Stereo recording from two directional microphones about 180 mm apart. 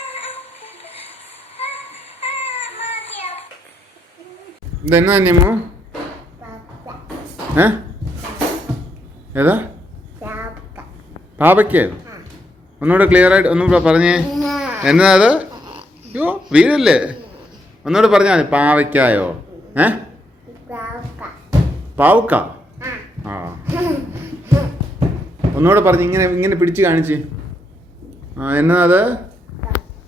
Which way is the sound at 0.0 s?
35° left (ahead or behind).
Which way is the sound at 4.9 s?
10° right (ahead or behind).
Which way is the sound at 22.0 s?
10° right (ahead or behind).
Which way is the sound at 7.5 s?
10° right (ahead or behind).